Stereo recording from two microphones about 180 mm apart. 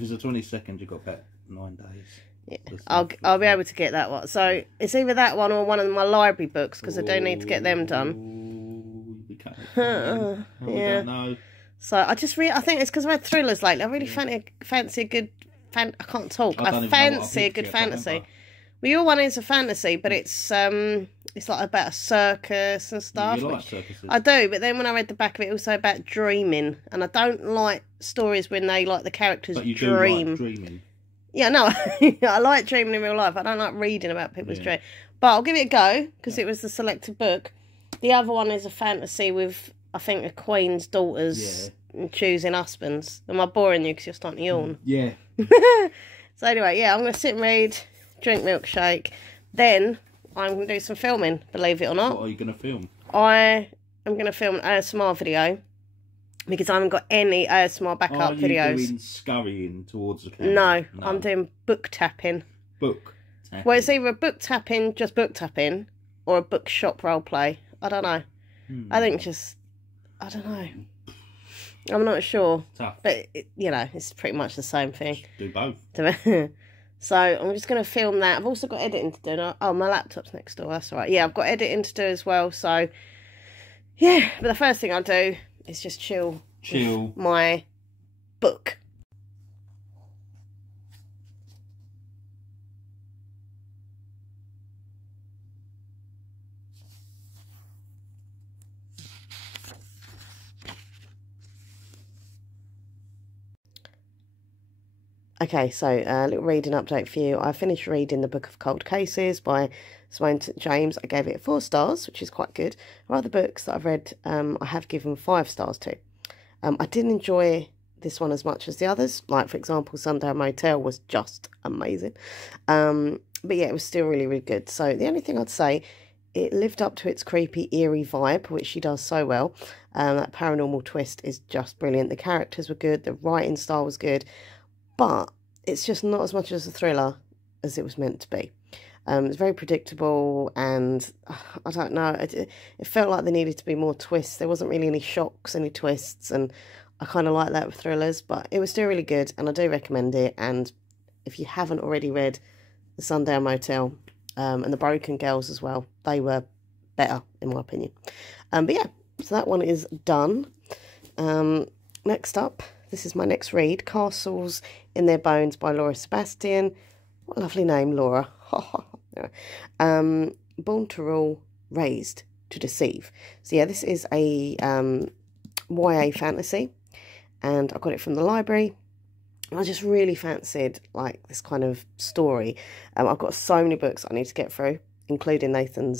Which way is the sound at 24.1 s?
5° right (ahead or behind).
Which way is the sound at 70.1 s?
5° right (ahead or behind).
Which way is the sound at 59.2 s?
50° left (ahead or behind).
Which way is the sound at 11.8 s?
10° right (ahead or behind).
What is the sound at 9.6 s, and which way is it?
Speech, 20° right (ahead or behind).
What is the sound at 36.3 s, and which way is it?
Speech, 10° right (ahead or behind).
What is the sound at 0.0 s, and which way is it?
Speech, 45° left (ahead or behind).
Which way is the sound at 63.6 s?
5° right (ahead or behind).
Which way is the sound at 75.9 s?
10° right (ahead or behind).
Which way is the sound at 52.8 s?
5° right (ahead or behind).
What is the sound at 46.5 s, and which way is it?
Speech, 20° right (ahead or behind).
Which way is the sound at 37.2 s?
30° right (ahead or behind).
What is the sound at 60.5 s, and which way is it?
Speech, 10° right (ahead or behind).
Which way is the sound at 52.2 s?
45° left (ahead or behind).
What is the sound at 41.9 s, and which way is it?
Speech, 5° right (ahead or behind).